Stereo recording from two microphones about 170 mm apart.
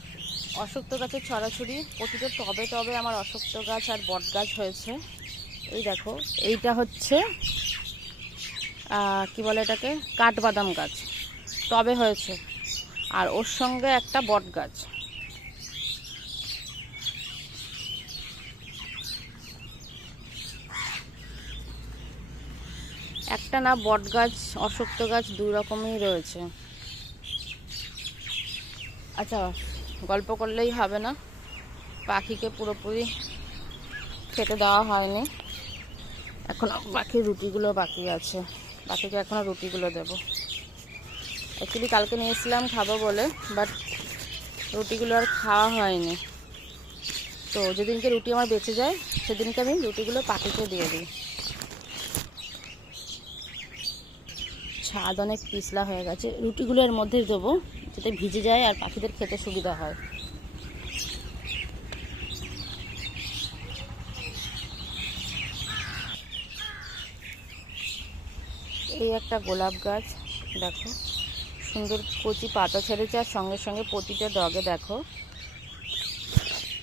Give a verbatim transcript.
অশক্ত গাছের ছড়াছড়ি, প্রতিটা টবে টবে আমার অশক্ত গাছ আর বট গাছ হয়েছে। এই দেখো, এইটা হচ্ছে কি বলে এটাকে, কাঠবাদাম গাছ টবে হয়েছে, আর ওর সঙ্গে একটা বট গাছ। একটা না বট গাছ অশক্ত গাছ দুই রকমই রয়েছে। আচ্ছা, গল্প করলেই হবে না, পাখিকে পুরোপুরি খেতে দেওয়া হয়নি, এখনো বাকি রুটিগুলো বাকি আছে, পাখিকে এখনো রুটিগুলো দেবো। অ্যাকচুয়ালি কালকে নিয়েছিলাম খাবো বলে, বাট রুটিগুলো আর খাওয়া হয়নি। তো যেদিনকে রুটি আমার বেঁচে যায় সেদিনকে আমি রুটিগুলো পাখিকে দিয়ে দিই। ছাদ অনেক পিছলা হয়ে গেছে, রুটিগুলো এর মধ্যে দেবো যাতে ভিজে যায় আর পাখিদের খেতে সুবিধা হয়। এই একটা গোলাপ গাছ দেখো, সুন্দর কচি পাতা ছেড়েছে, আর সঙ্গে সঙ্গে প্রতিটা ডগে দেখো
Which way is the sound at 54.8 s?
25° left (ahead or behind).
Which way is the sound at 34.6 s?
25° left (ahead or behind).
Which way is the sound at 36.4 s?
20° left (ahead or behind).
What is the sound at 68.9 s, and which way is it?
Speech, 15° left (ahead or behind).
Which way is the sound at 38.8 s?
15° left (ahead or behind).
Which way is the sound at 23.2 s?
5° right (ahead or behind).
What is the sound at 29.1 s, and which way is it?
Speech, 25° left (ahead or behind).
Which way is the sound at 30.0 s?
5° left (ahead or behind).